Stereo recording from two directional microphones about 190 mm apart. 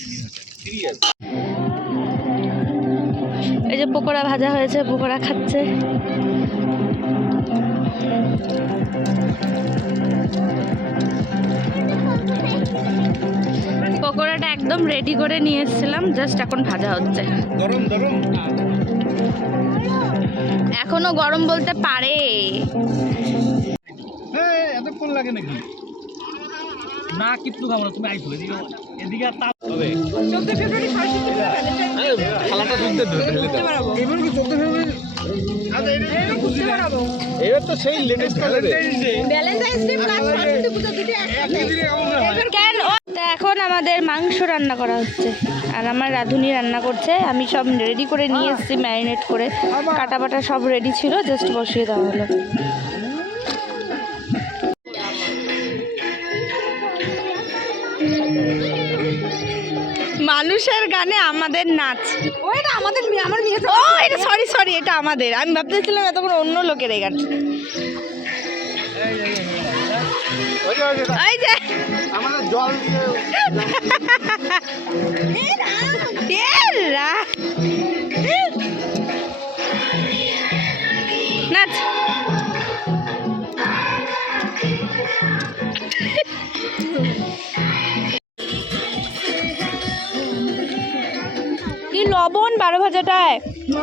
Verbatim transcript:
এই যে পকোড়া ভাজা হয়েছে, পকোড়া খাচ্ছে। পকোড়াটা একদম রেডি করে নিয়ে এসেছিলাম, জাস্ট এখন ভাজা হচ্ছে। গরম গরম এখনো গরম বলতে পারে। এতক্ষণ লাগে নাকি? না কিছু খাবো না, তুমি আইছো এদিকে এদিকে তাপ হবে। চৌদ্দ ফেব্রুয়ারি খালাটা দুধে ঢেলে দাও। এবার কি চৌদ্দ ফেব্রুয়ারি? আচ্ছা এটা বুঝতে পারবো। এবার তো সেই latest Valentine's day Valentine's day plus Saraswati পূজা দুটো একদিনে কেমন কেন? তো এখন আমাদের মাংস রান্না করা হচ্ছে, আর আমার রাধুনি রান্না করছে। আমি সব রেডি করে নিয়ে এসেছি, ম্যারিনেট করে কাটা বাটা সব রেডি ছিল, জাস্ট বসিয়ে দেওয়া হলো। মানুষের গানে আমাদের নাচ। ও এটা আমাদের আমার মেয়ে। ও এটা সরি সরি এটা আমাদের। আমি ভাবতেছিলাম এতক্ষণ অন্য লোকের এই গান। এই যে আমাদের জল নাচ। লবণ বারো ভাজাটায়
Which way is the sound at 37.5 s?
30° left (ahead or behind).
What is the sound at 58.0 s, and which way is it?
Music, 60° right (ahead or behind).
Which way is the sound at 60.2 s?
5° left (ahead or behind).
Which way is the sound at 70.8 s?
5° left (ahead or behind).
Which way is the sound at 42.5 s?
10° right (ahead or behind).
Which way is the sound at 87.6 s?
50° right (ahead or behind).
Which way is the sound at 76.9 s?
15° right (ahead or behind).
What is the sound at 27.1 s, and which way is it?
Speech, 65° left (ahead or behind).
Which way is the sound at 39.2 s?
60° left (ahead or behind).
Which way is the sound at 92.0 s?
5° left (ahead or behind).